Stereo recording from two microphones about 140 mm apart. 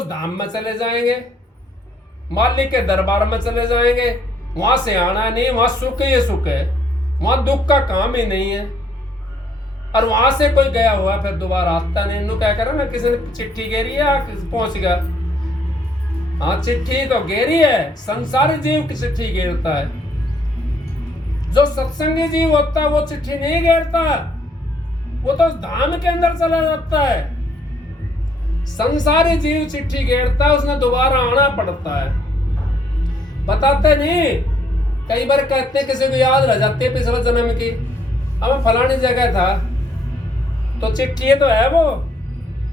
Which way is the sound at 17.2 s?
30° left (ahead or behind).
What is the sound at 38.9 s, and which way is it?
Speech, 30° left (ahead or behind).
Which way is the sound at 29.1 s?
30° left (ahead or behind).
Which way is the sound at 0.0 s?
30° left (ahead or behind).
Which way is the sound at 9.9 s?
30° left (ahead or behind).